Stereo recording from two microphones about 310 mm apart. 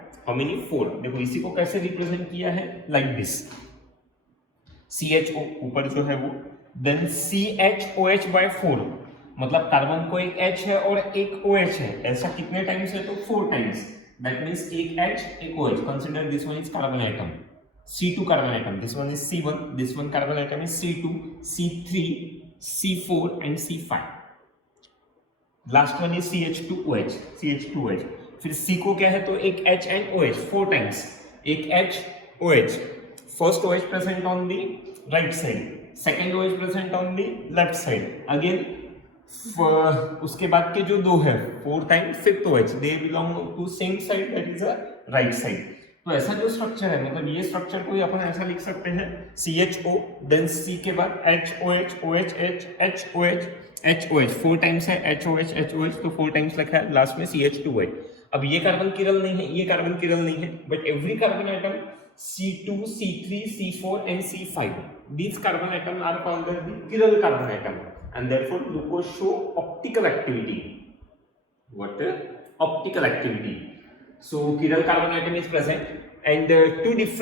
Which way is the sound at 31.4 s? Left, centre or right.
Centre.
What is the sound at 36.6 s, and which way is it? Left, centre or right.
A man's voice, centre.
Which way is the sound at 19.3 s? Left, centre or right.
Centre.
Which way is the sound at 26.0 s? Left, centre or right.
Left.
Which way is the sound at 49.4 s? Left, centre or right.
Centre.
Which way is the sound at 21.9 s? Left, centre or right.
Centre.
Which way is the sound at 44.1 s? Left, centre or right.
Centre.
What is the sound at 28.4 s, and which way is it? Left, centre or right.
A man's voice, centre.